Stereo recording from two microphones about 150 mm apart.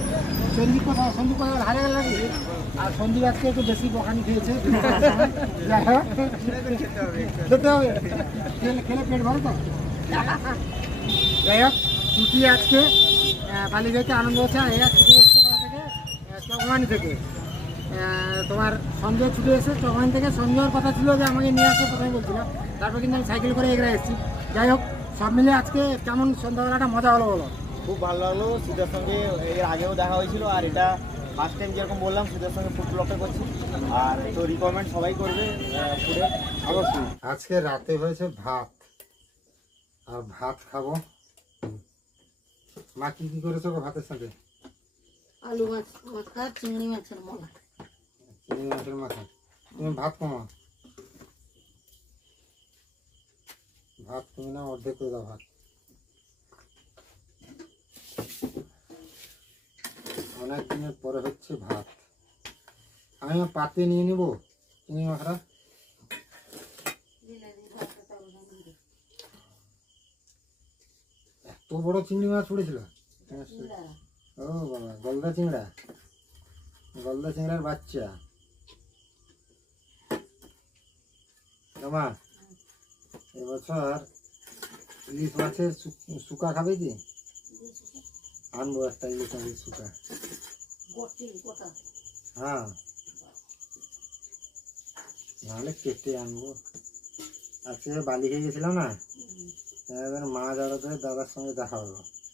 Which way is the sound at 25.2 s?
10° right (ahead or behind).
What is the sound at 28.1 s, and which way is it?
Speech, 25° right (ahead or behind).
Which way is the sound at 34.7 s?
25° right (ahead or behind).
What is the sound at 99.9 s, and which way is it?
Speech, 5° right (ahead or behind).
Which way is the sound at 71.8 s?
10° right (ahead or behind).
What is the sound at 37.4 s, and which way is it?
Speech, 15° right (ahead or behind).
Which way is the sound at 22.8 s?
10° right (ahead or behind).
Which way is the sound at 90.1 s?
20° right (ahead or behind).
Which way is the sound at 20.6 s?
10° right (ahead or behind).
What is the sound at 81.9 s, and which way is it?
Speech, 10° right (ahead or behind).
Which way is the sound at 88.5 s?
10° right (ahead or behind).